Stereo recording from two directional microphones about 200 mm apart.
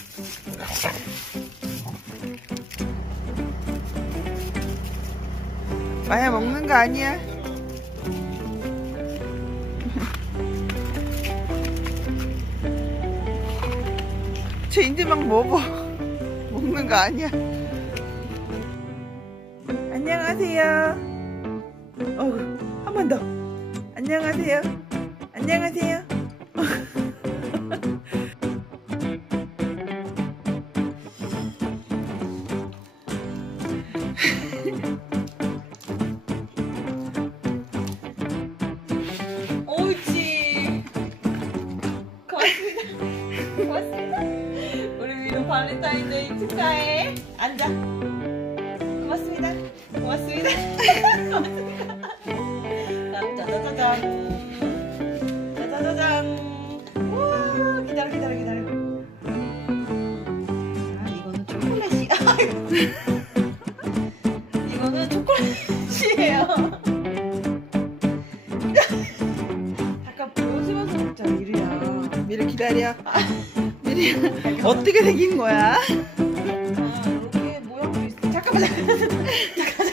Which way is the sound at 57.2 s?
35° right (ahead or behind).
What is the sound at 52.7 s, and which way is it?
Music, centre (ahead or behind).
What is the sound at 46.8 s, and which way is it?
Speech, 25° right (ahead or behind).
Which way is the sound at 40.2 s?
30° right (ahead or behind).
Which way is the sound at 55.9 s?
35° right (ahead or behind).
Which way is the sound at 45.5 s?
30° right (ahead or behind).